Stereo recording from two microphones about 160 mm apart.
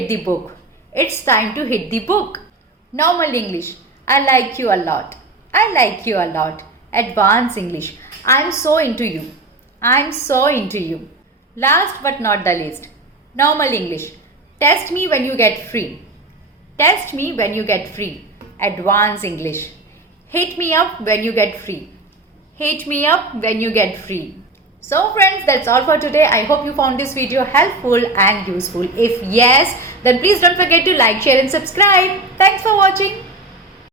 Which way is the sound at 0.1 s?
15° left (ahead or behind).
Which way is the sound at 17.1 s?
15° left (ahead or behind).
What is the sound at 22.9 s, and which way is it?
A woman's voice, 15° left (ahead or behind).